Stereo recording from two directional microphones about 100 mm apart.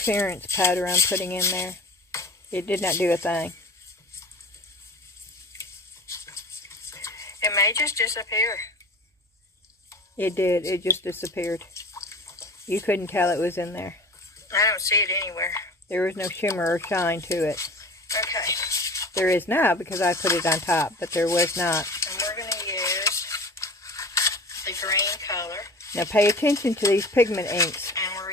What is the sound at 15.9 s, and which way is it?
Speech, 20° left (ahead or behind).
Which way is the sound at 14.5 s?
30° left (ahead or behind).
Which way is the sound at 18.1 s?
30° left (ahead or behind).